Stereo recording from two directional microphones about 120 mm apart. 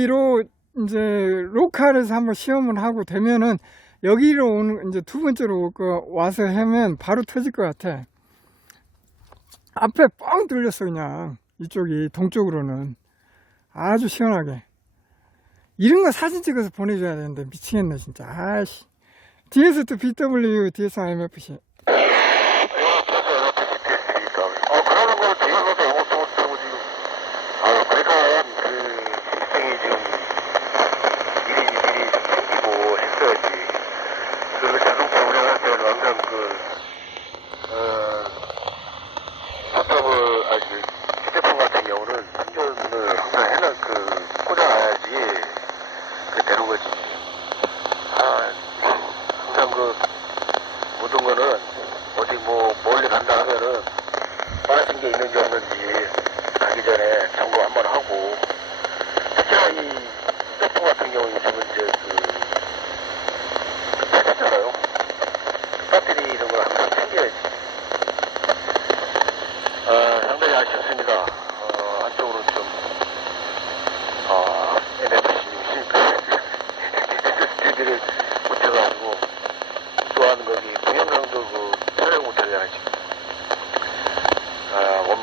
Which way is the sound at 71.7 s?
35° right (ahead or behind).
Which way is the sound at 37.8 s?
35° right (ahead or behind).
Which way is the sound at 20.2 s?
10° right (ahead or behind).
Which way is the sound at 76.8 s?
40° right (ahead or behind).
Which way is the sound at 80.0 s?
40° right (ahead or behind).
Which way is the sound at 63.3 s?
35° right (ahead or behind).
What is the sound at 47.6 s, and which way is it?
Radio, 40° right (ahead or behind).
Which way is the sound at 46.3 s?
30° right (ahead or behind).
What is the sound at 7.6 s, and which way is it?
Speech, 20° right (ahead or behind).